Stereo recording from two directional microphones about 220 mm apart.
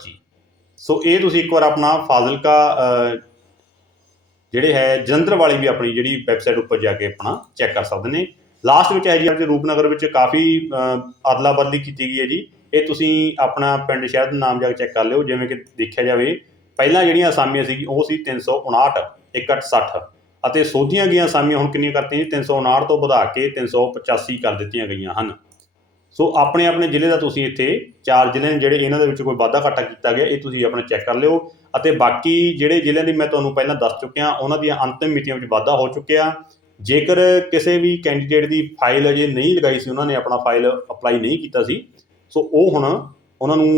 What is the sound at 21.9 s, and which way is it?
Speech, 15° right (ahead or behind).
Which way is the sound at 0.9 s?
15° right (ahead or behind).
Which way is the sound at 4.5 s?
15° right (ahead or behind).